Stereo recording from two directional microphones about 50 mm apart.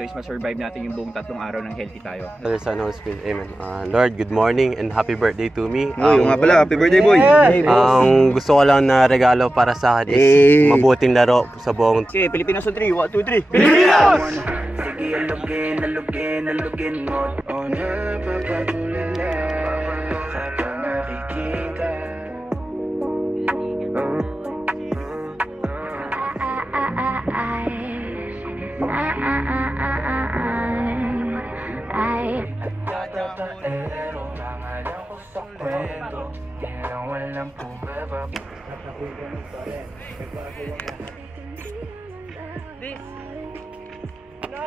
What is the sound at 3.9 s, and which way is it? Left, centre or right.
Speech, centre.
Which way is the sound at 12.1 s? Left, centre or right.
Left.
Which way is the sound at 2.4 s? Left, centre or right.
Centre.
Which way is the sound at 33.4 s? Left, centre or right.
Right.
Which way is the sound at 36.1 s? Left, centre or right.
Right.